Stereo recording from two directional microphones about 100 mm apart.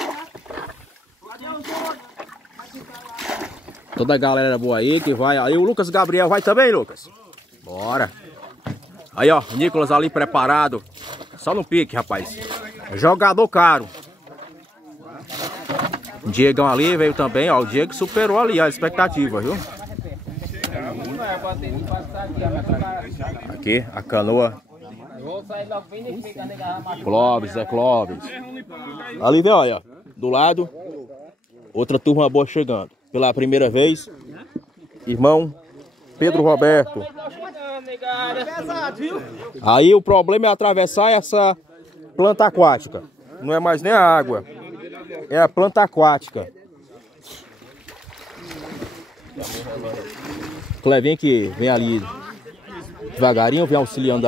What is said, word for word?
Toda a galera boa aí que vai. Aí o Lucas Gabriel vai também, Lucas? Bora. Aí, ó, o Nicolas ali preparado. Só no pique, rapaz. Jogador caro. O Diegão ali veio também, ó. O Diego superou ali a expectativa, viu? Aqui, a canoa. Clóvis, é Clóvis. Ali vem, olha, do lado, outra turma boa chegando. Pela primeira vez, irmão Pedro Roberto. Aí o problema é atravessar essa planta aquática. Não é mais nem a água, é a planta aquática. Clevinho que vem ali devagarinho, vem auxiliando.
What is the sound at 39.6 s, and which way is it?
Speech, 60° left (ahead or behind).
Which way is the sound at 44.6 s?
25° right (ahead or behind).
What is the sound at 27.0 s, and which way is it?
Speech, 10° left (ahead or behind).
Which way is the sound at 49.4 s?
Centre (ahead or behind).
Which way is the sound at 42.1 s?
40° left (ahead or behind).